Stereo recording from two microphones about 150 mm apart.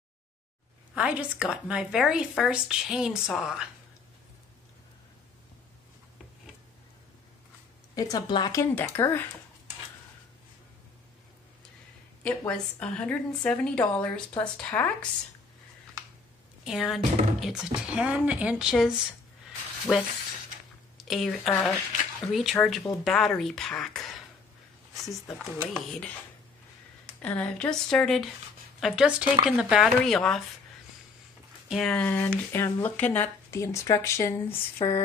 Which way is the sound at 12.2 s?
5° left (ahead or behind).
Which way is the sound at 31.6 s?
5° left (ahead or behind).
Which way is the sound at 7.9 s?
25° left (ahead or behind).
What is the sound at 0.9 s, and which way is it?
A woman's voice, 5° right (ahead or behind).